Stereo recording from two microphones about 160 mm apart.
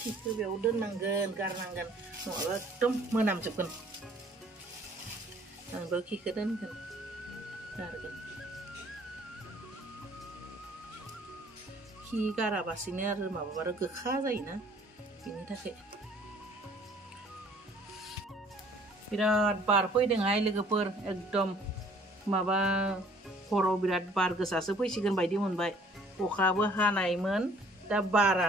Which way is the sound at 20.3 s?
40° right (ahead or behind).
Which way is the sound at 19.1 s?
Centre (ahead or behind).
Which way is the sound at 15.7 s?
60° right (ahead or behind).